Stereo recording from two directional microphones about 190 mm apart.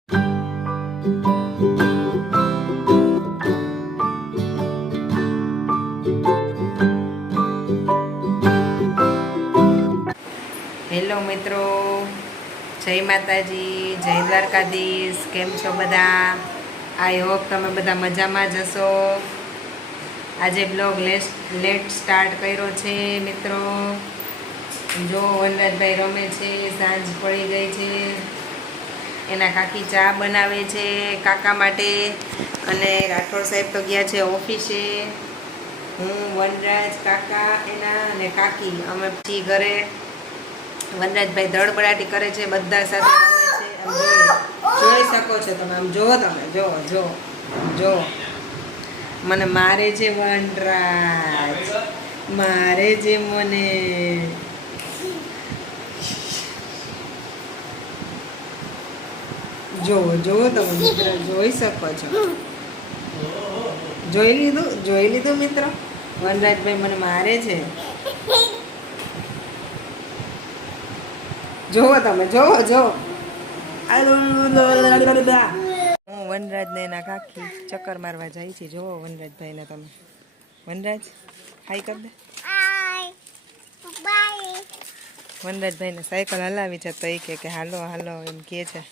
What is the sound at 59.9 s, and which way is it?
A woman's voice, 40° left (ahead or behind).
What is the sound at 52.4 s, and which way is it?
A woman's voice, 40° left (ahead or behind).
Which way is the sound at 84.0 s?
20° left (ahead or behind).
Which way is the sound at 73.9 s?
30° left (ahead or behind).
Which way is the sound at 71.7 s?
20° left (ahead or behind).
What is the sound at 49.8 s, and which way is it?
A woman's voice, 35° left (ahead or behind).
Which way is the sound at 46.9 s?
40° left (ahead or behind).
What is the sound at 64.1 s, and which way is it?
A woman's voice, 15° left (ahead or behind).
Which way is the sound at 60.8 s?
20° right (ahead or behind).